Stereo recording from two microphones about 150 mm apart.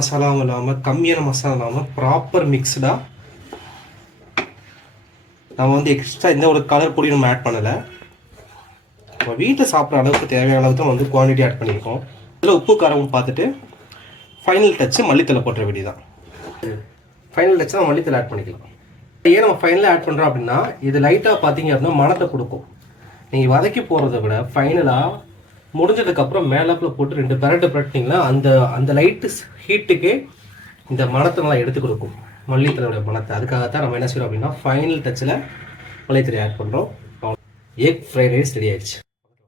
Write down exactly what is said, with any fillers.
மசாலாவும் இல்லாமல் கம்மியான மசாலா இல்லாமல் ப்ராப்பர் மிக்ஸ்டாக நம்ம வந்து எக்ஸ்ட்ரா எந்த ஒரு கலர் பொடி நம்ம ஆட் பண்ணலை. நம்ம வீட்டில் சாப்பிட்ற அளவுக்கு தேவையான அளவுக்கு நம்ம வந்து குவான்டிட்டி ஆட் பண்ணியிருக்கோம். இதில் உப்பு காரமும் பார்த்துட்டு ஃபைனல் டச்சு மல்லித்தலை போட்டுற வேண்டிய தான். ஃபைனல் டச்சு நம்ம மல்லித்தலை ஆட் பண்ணிக்கலாம். ஏன் நம்ம ஃபைனலாக ஆட் பண்ணுறோம் அப்படின்னா இது லைட்டாக பார்த்தீங்க அப்படின்னா மணத்தை கொடுக்கும். நீங்கள் வதக்கி போகிறத விட ஃபைனலாக முடிஞ்சதுக்கப்புறம் மேலாப்பில் போட்டு ரெண்டு பெரட்டு பெரட்டிங்கன்னா அந்த அந்த லைட்டு ஹீட்டுக்கே இந்த மணத்தை நல்லா எடுத்து கொடுக்கும், மல்லித்தலையோட மணத்தை. அதுக்காகத்தான் நம்ம என்ன செய்கிறோம் அப்படின்னா ஃபைனல் டச்சில் மல்லித்தலை ஆட் பண்ணுறோம். எக் ஃப்ரைட் ரைஸ் ரெடி ஆயிடுச்சு.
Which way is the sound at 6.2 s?
55° left (ahead or behind).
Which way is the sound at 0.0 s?
55° left (ahead or behind).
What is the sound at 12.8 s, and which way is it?
Speech, 55° left (ahead or behind).